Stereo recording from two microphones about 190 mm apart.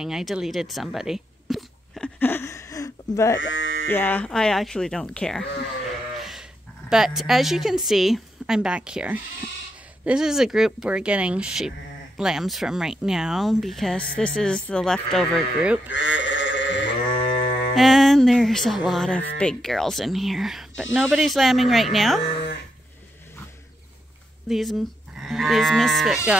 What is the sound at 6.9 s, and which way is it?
A woman's voice, centre (ahead or behind).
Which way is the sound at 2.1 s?
10° left (ahead or behind).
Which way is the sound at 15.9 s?
75° left (ahead or behind).